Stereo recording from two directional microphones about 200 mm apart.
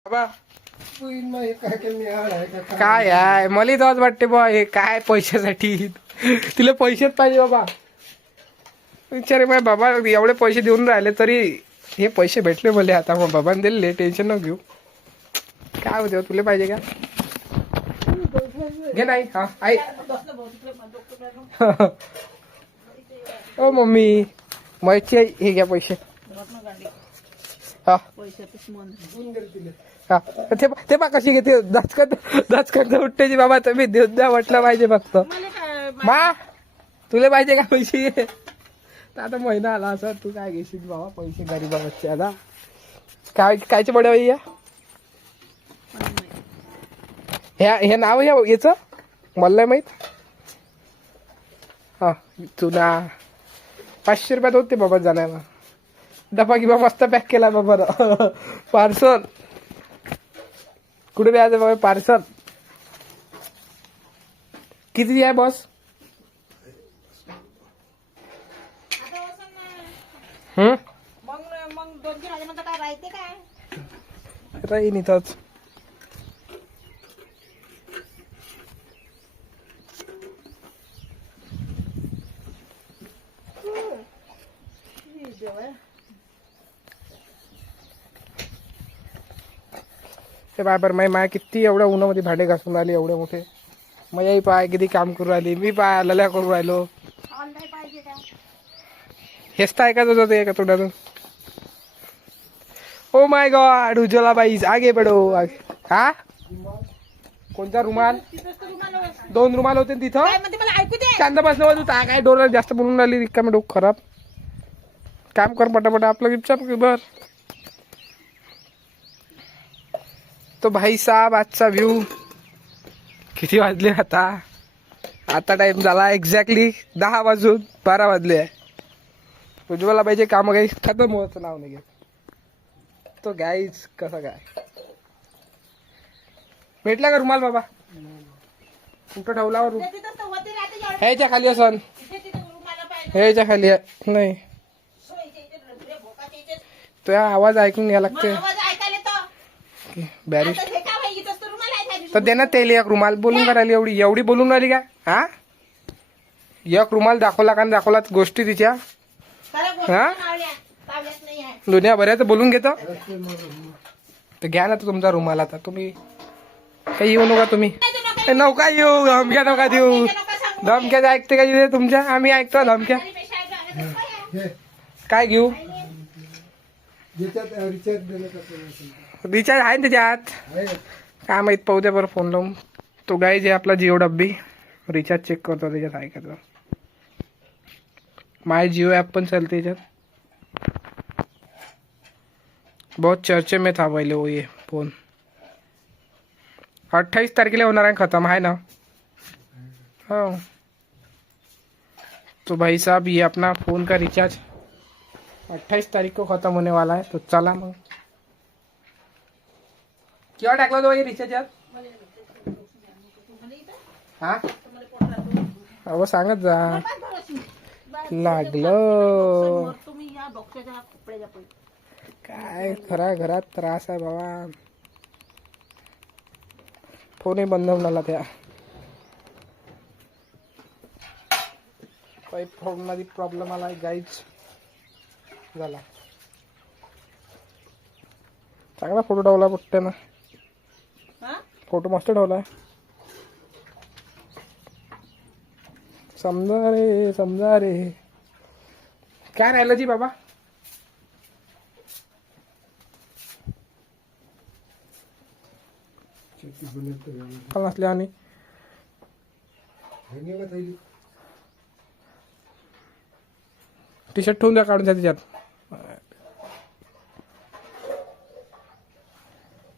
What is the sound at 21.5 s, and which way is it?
Speech, 30° right (ahead or behind).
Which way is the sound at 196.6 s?
5° right (ahead or behind).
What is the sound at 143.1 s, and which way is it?
A woman's voice, 35° right (ahead or behind).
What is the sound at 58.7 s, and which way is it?
Speech, centre (ahead or behind).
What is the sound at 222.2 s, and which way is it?
Speech, 10° left (ahead or behind).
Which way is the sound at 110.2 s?
50° right (ahead or behind).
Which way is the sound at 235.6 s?
5° right (ahead or behind).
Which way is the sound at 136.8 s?
15° right (ahead or behind).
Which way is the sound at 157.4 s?
5° right (ahead or behind).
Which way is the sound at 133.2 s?
5° right (ahead or behind).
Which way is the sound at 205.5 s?
40° right (ahead or behind).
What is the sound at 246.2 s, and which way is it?
Speech, 20° left (ahead or behind).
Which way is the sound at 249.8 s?
Centre (ahead or behind).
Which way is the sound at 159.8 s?
5° right (ahead or behind).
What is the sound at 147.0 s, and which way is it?
Speech, 10° right (ahead or behind).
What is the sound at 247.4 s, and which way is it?
Speech, 15° left (ahead or behind).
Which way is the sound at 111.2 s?
10° right (ahead or behind).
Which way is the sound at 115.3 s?
5° right (ahead or behind).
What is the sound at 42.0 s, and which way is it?
Speech, 20° left (ahead or behind).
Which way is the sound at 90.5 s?
10° left (ahead or behind).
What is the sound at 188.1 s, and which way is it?
Speech, centre (ahead or behind).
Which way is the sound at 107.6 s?
10° right (ahead or behind).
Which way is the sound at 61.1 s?
10° right (ahead or behind).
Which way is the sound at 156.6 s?
5° right (ahead or behind).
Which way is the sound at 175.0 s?
10° right (ahead or behind).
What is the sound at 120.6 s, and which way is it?
Speech, 15° right (ahead or behind).